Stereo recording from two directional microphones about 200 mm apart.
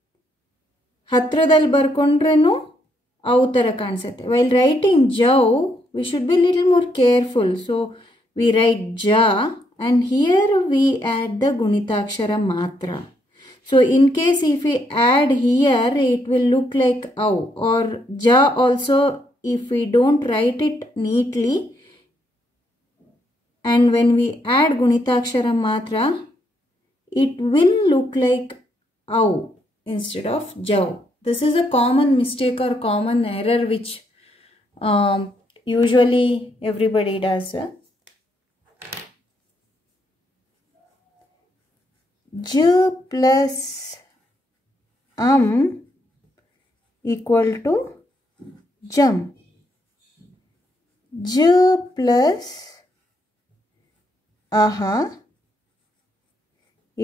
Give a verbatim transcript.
ಹತ್ರದಲ್ಲಿ ಬರ್ಕೊಂಡ್ರೂ ಅವು ಥರ ಕಾಣಿಸುತ್ತೆ. While writing ಜೌ we should be little more careful. So we right ಜ and here we add the ಗುಣಿತಾಕ್ಷರ ಮಾತ್ರ. So in case if we add here, it will look like au, or ja also if we don't write it neatly and when we add gunitakshara matra, it will look like au instead of jau. This is a common mistake or common error which um, usually everybody does. J plus um equal to jum. J plus aha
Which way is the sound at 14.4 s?
20° left (ahead or behind).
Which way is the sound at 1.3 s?
25° left (ahead or behind).